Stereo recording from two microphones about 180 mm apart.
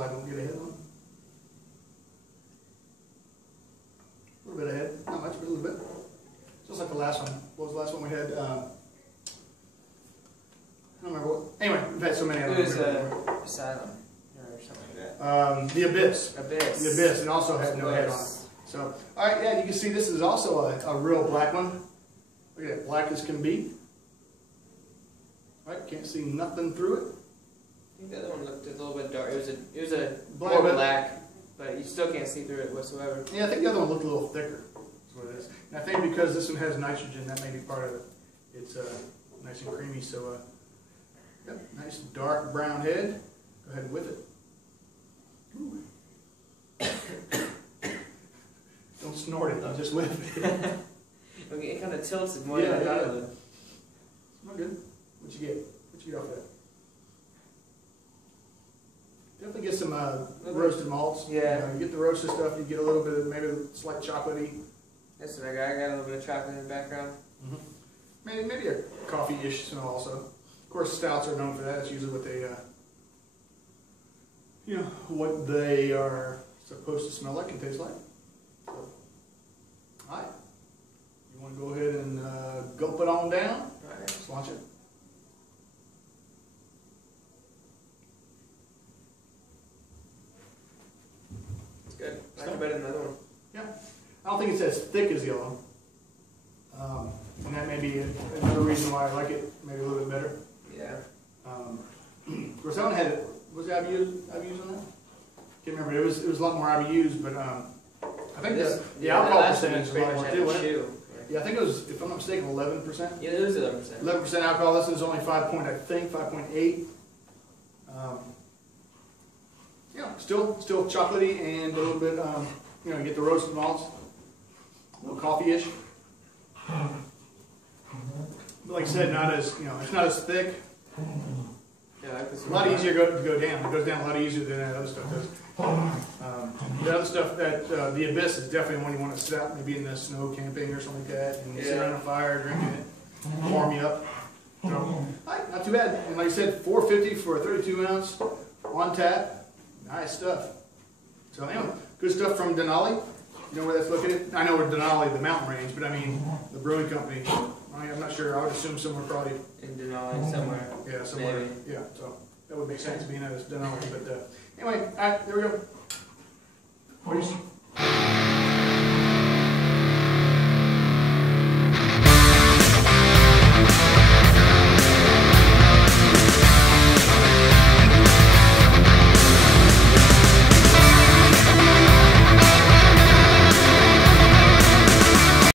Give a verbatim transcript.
Don't get ahead on. A little bit ahead, not much, but a little bit. Just like the last one. What was the last one we had? Uh, I don't remember what. Anyway, we've had so many. It was uh, Asylum or something like that. Um, the Abyss. Abyss. The Abyss, and also had no head on it. So, all right, yeah, you can see this is also a, a real black one. Look at that, black as can be. All right, can't see nothing through it. I think the other one looked a little bit dark. It was a, it was a black, more black, but you still can't see through it whatsoever. Yeah, I think the other one looked a little thicker. That's what it is. And I think because this one has nitrogen, that may be part of it. It's uh, nice and creamy. So, uh, yep, nice dark brown head. Go ahead and whip it. Ooh. Don't snort it. I'll just whip it. Okay, it kind of tilts it more yeah, than I thought it would. Not good. What you get? What you get off that? Definitely get some uh, roasted malts. Yeah. You know, you get the roasted stuff, you get a little bit of maybe slight chocolatey. That's what I got. I got a little bit of chocolate in the background. Mm-hmm. Maybe maybe a coffee-ish smell also. Of course, stouts are known for that. That's usually what they, uh, you know, what they are supposed to smell like and taste like. So, all right. You want to go ahead and uh, gulp it on down? All right. Let's launch it. Good. I like it better than the other one. Yeah. I don't think it's as thick as the other one. Um, and that may be another reason why I like it maybe a little bit better. Yeah. Um, of course, I haven't had it. What's the I B Us, I B Us on that? Can't remember. It was it was a lot more I B Us, but um, I think this, the, the yeah, alcohol percentage is a lot more too, wasn't it? Yeah, I think it was, if I'm not mistaken, eleven percent. Yeah, it was eleven percent. eleven percent alcohol. This is only five point, I think, five point eight. Um, Yeah, still, still chocolatey and a little bit, um, you know, you get the roasted malts, a little coffee-ish. But like I said, not as, you know, it's not as thick. Yeah, like this a lot easier go, to go down. It goes down a lot easier than that other stuff does. Um, the other stuff that uh, the Abyss is definitely one you want to sit out, maybe in the snow camping or something like that, and yeah. sit around a fire drinking it, warm you up. So, right, not too bad. And like I said, four fifty for a thirty-two ounce on tap. Nice stuff. So anyway, good stuff from Denali. You know where that's located? I know where Denali, the mountain range, but I mean the brewing company. I mean, I'm not sure. I would assume somewhere probably in Denali somewhere. Yeah, somewhere. Maybe. Yeah, so that would make sense being that it's Denali. But uh, anyway, all right, there we go. What do you see?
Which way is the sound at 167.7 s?
Centre (ahead or behind).